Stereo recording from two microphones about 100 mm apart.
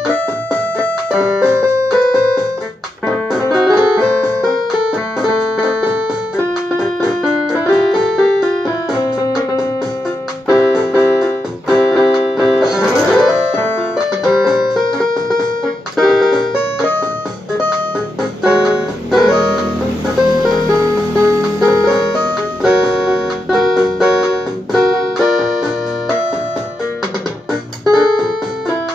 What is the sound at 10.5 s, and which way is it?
Keyboard, 25° left (ahead or behind).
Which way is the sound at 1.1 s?
5° right (ahead or behind).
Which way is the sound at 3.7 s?
5° right (ahead or behind).